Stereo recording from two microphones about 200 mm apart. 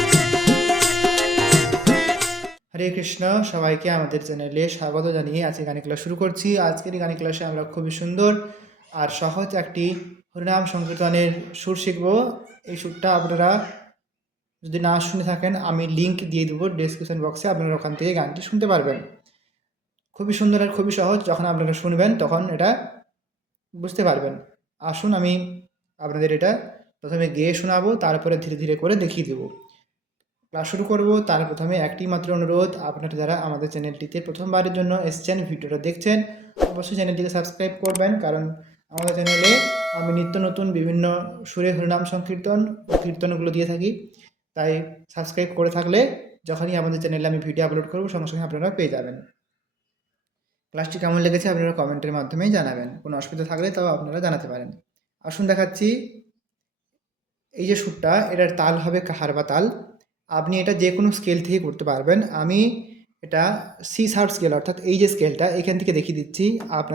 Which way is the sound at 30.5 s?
40° right (ahead or behind).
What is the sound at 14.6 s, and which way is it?
Speech, 35° right (ahead or behind).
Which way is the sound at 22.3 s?
30° right (ahead or behind).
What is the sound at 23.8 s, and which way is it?
Speech, 30° right (ahead or behind).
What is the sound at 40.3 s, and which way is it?
A man's voice, 30° right (ahead or behind).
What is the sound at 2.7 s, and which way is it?
Speech, 35° right (ahead or behind).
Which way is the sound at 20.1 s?
35° right (ahead or behind).